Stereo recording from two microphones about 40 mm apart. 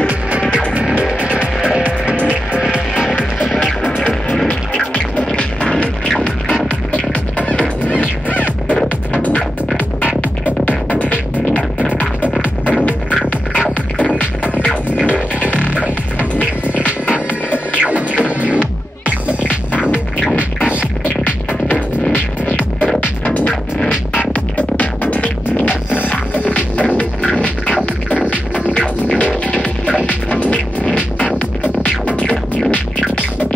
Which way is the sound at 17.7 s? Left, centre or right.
Right.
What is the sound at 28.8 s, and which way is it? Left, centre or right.
Music, left.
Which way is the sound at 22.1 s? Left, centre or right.
Left.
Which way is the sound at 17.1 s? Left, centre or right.
Left.